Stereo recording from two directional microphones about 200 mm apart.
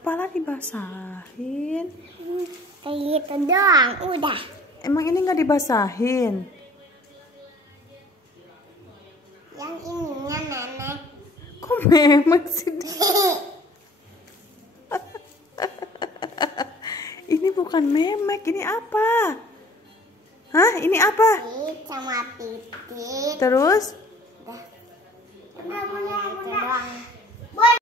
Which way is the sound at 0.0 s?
10° left (ahead or behind).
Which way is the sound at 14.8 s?
15° left (ahead or behind).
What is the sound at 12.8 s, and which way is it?
Laughter, 15° right (ahead or behind).